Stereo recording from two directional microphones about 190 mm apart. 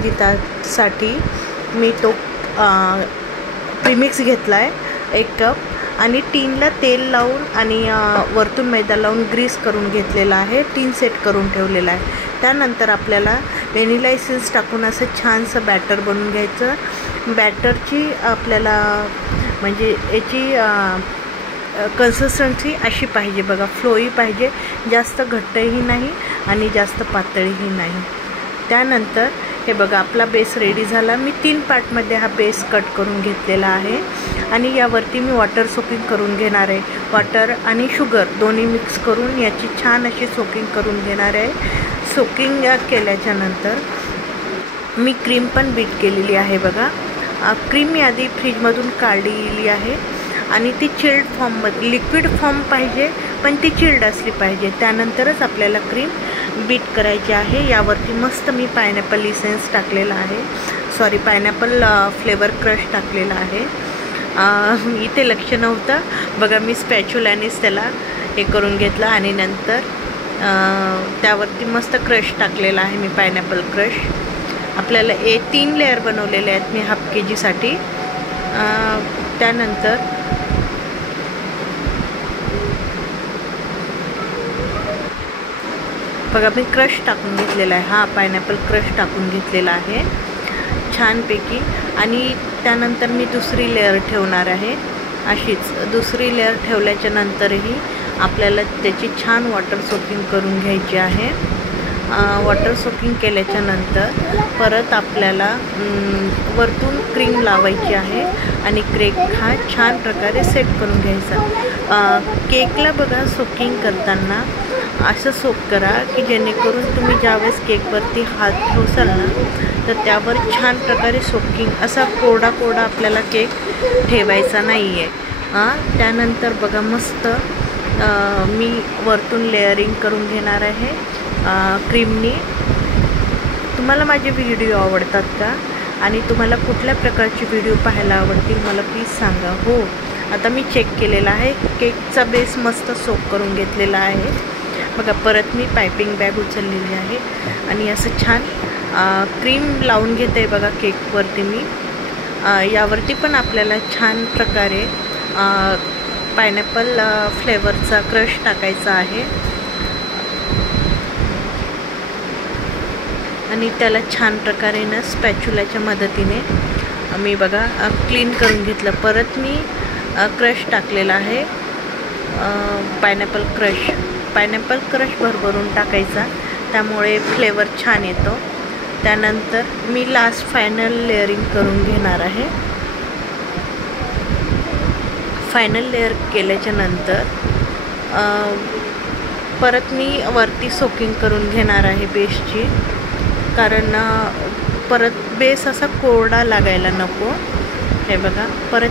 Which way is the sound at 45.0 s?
10° left (ahead or behind).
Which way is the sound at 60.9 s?
15° left (ahead or behind).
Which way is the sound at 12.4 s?
15° left (ahead or behind).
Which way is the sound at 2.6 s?
20° left (ahead or behind).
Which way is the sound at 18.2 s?
15° left (ahead or behind).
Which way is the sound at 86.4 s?
10° left (ahead or behind).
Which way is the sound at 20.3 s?
15° left (ahead or behind).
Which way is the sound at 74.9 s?
5° left (ahead or behind).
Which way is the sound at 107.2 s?
10° left (ahead or behind).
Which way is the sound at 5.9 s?
15° left (ahead or behind).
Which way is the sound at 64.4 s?
10° left (ahead or behind).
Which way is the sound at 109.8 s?
10° left (ahead or behind).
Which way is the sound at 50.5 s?
10° left (ahead or behind).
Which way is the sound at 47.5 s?
10° left (ahead or behind).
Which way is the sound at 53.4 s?
10° left (ahead or behind).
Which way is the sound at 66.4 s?
10° left (ahead or behind).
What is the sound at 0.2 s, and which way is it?
Speech, 20° left (ahead or behind).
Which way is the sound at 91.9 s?
10° left (ahead or behind).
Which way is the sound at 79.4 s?
10° left (ahead or behind).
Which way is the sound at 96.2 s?
10° left (ahead or behind).